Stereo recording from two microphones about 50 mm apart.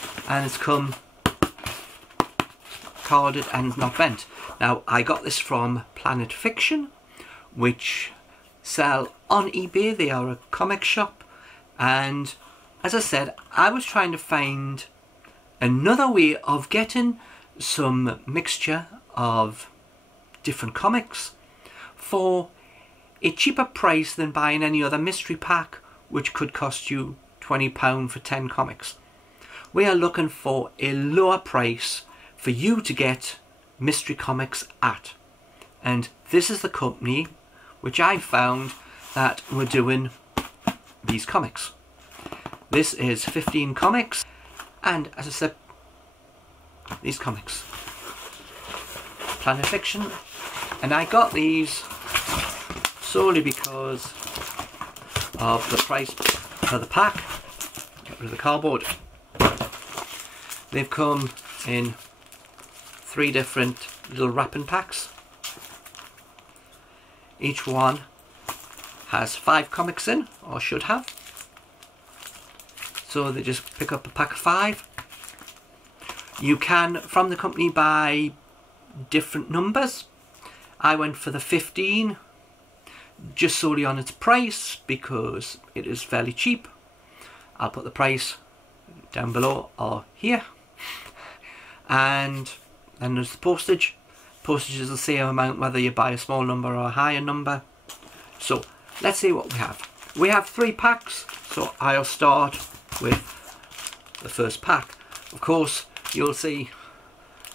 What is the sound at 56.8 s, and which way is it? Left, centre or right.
Crumpling, centre.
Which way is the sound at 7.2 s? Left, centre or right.
Centre.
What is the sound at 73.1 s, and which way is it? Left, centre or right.
Speech, centre.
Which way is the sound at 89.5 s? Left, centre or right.
Centre.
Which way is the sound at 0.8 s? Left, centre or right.
Centre.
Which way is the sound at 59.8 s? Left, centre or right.
Centre.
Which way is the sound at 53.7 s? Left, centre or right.
Centre.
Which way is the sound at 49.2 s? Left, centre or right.
Centre.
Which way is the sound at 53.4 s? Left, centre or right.
Centre.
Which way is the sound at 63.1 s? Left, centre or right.
Centre.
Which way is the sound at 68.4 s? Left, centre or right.
Left.